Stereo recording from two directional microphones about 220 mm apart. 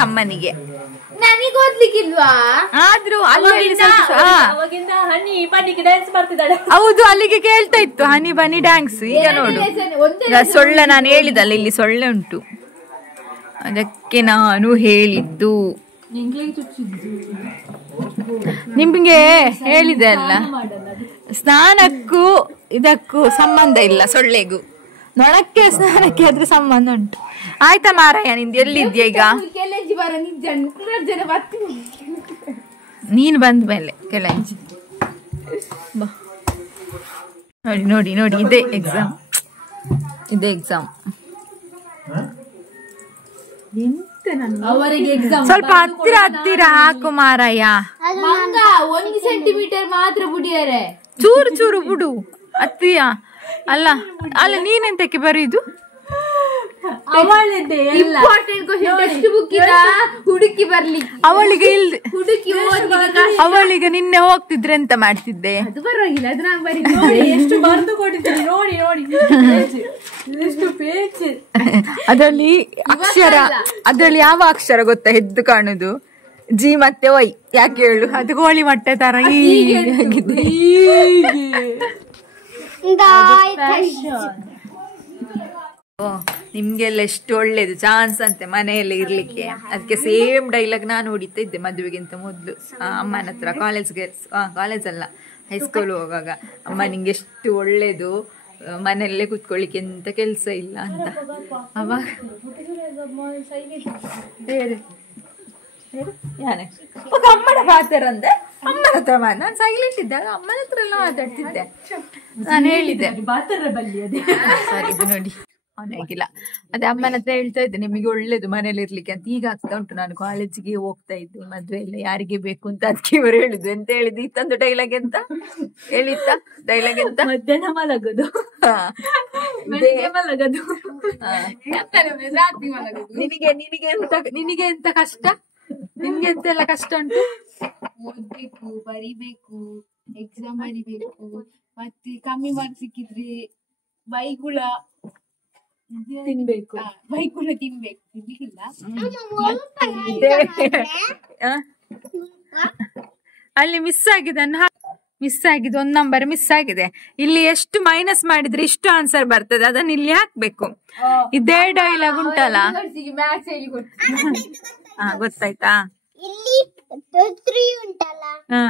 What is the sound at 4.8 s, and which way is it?
A woman's voice, 45° right (ahead or behind).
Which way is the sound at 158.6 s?
25° left (ahead or behind).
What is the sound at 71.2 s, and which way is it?
Speech, 15° right (ahead or behind).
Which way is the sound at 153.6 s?
10° right (ahead or behind).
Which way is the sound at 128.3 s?
15° left (ahead or behind).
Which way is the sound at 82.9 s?
25° right (ahead or behind).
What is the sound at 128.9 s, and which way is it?
Speech, 5° right (ahead or behind).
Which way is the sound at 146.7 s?
25° right (ahead or behind).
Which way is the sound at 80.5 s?
20° left (ahead or behind).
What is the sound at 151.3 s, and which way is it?
Speech, 15° right (ahead or behind).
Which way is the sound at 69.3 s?
10° right (ahead or behind).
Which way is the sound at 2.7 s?
10° left (ahead or behind).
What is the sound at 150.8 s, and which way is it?
Speech, 35° right (ahead or behind).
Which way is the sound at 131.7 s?
25° right (ahead or behind).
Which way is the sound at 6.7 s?
10° right (ahead or behind).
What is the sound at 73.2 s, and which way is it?
Speech, 20° right (ahead or behind).